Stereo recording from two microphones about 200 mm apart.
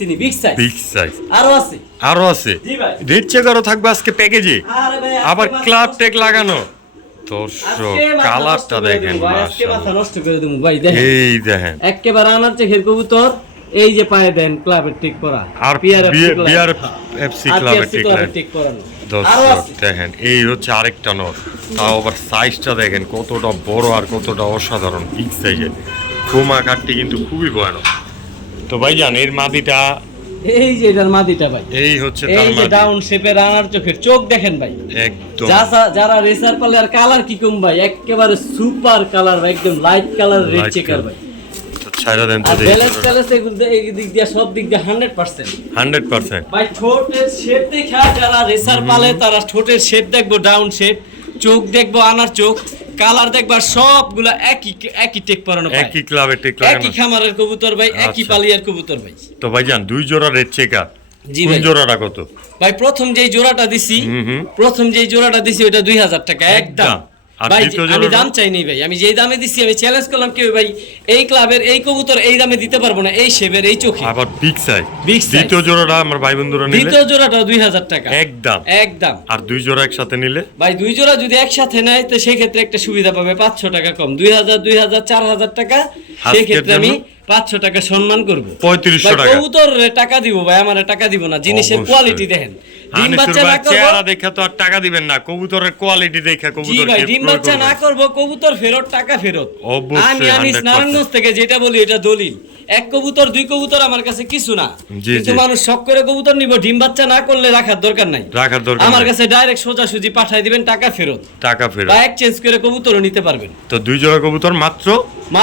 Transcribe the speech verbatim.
তিনি big size big size আরো আছে আরো আছে জি ভাই রেড চেকারও থাকবে আজকে প্যাকেজে আরে ভাই আবার ক্লাব টেক লাগানো দর্শক কালারটা দেখেন মাশাআল্লাহ নষ্ট করে দেবো ভাই দেখেন এই দেখেন একেবারে আনার চেকের কবুতর এই যে পায়ে দেন ক্লাবের টিক করা আর বিআরএফসি ক্লাবের টিক করানো দর্শক দেখেন এই হচ্ছে আরেকটা নর তাও আবার সাইজটা দেখেন কতটা বড় আর কতটা অসাধারণ বিগ সাইজের খোমা কাটটি কিন্তু খুবই ভয়ানক তো ভাইজান এর মাদিটা এই যে এটার মাদিটা ভাই এই হচ্ছে তার মাদি এই যে ডাউন শেপের রানার চোখের চোখ দেখেন ভাই একদম যারা রেসার প্লেয়ার কালার কি কম ভাই একেবারে সুপার কালার একদম লাইট কালার রেড চেকার ভাই তো ছাইরা দেন তো ব্যালেন্স ব্যালেন্স এই দিক দিয়ে সব দিক দিয়ে হান্ড্রেড পার্সেন্ট হান্ড্রেড পার্সেন্ট ভাই ঠোঁটের শেপ দেখা যারা রেসার পালে তারা ঠোঁটের শেপ দেখবো ডাউন শেপ চোখ দেখবো আনার চোখ কালার দেখবা সবগুলা একই একই টেক পরানো ভাই একই ক্লাবে টেক লাগানো একই খামারের কবুতর ভাই একই পালিয়ার কবুতর ভাই তো ভাইজান দুই জোড়া রেড চেকার জি ভাই জোড়াটা কত ভাই প্রথম যেই জোড়াটা দিছি প্রথম যেই জোড়াটা দিছি ওটা দুই হাজার টাকা একদম ভাই আমি দাম চাইনি ভাই আমি যেই দামে দিছি আমি চ্যালেঞ্জ করলাম কি ভাই এই ক্লাবের এই কবুতর এই দামে দিতে পারবো না এই শেপের এই চোখে আবার বিগ সাইজ বিগ সাইজ দ্বিতীয় জোড়াটা আমার ভাই বন্ধুরা নিলে দ্বিতীয় জোড়াটা দুই হাজার টাকা একদম একদম আর দুই জোড়া একসাথে নিলে ভাই দুই জোড়া যদি একসাথে নেয় তো সেই ক্ষেত্রে একটা সুবিধা পাবে পাঁচশো টাকা কম দুই হাজার দুই হাজার চার হাজার টাকা সেই ক্ষেত্রে আমি পাঁচশো টাকা সম্মান করব পঁয়ত্রিশশো টাকা কবুতর টাকা দিব ভাই আমারে টাকা দিব না জিনিসের কোয়ালিটি দেখেন ডিম বাচ্চা না করব চেহারা দেখে তো আর টাকা দিবেন না কবুতরের কোয়ালিটি দেখে কবুতর জি ভাই ডিম বাচ্চা না করব কবুতর ফেরত টাকা ফেরত আমি আনিস নারায়ণগঞ্জ থেকে যেটা বলি এটা দলিল এক কবুতর দুই কবুতর আমার কাছে কিছু না কিন্তু মানুষ শক করে কবুতর নিব ডিম বাচ্চা না করলে রাখার দরকার নাই রাখার দরকার আমার কাছে ডাইরেক্ট সোজা সুজি পাঠিয়ে দিবেন টাকা ফেরত টাকা ফেরত বা এক্সচেঞ্জ করে কবুতরও নিতে পারবেন তো দুই জোড়া কবুতর মাত্র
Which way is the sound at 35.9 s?
30° left (ahead or behind).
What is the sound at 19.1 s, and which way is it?
A man's voice, 15° right (ahead or behind).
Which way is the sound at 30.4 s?
30° left (ahead or behind).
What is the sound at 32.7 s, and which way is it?
A man's voice, 30° left (ahead or behind).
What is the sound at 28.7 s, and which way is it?
Speech, 10° right (ahead or behind).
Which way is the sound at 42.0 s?
15° right (ahead or behind).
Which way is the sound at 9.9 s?
35° left (ahead or behind).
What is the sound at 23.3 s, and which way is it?
Speech, 10° right (ahead or behind).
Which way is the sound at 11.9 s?
25° left (ahead or behind).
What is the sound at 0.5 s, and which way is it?
A man's voice, 10° right (ahead or behind).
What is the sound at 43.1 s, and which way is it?
Speech, 30° left (ahead or behind).